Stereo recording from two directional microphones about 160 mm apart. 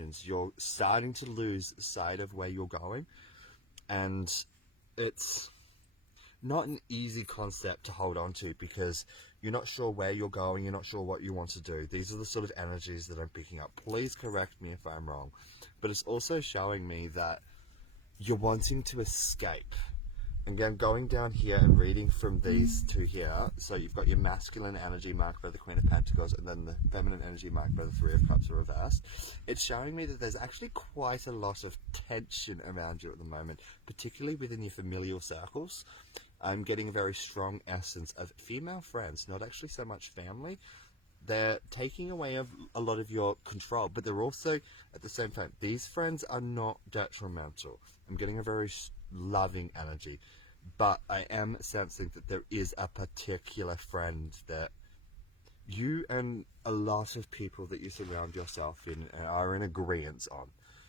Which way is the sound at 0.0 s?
40° left (ahead or behind).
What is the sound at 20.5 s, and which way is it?
Speech, 30° left (ahead or behind).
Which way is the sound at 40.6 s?
40° left (ahead or behind).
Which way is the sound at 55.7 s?
35° left (ahead or behind).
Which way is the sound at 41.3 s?
35° left (ahead or behind).